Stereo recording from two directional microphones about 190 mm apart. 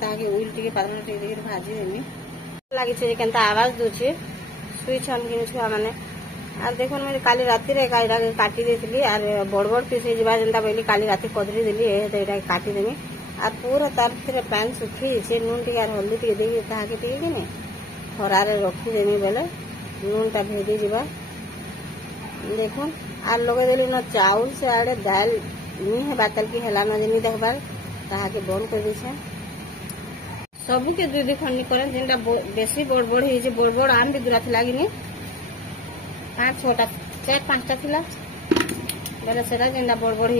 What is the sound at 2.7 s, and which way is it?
A woman's voice, 10° left (ahead or behind).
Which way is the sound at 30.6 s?
50° left (ahead or behind).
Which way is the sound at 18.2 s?
15° left (ahead or behind).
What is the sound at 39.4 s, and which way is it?
Speech, 45° left (ahead or behind).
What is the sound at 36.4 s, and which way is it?
Speech, 45° left (ahead or behind).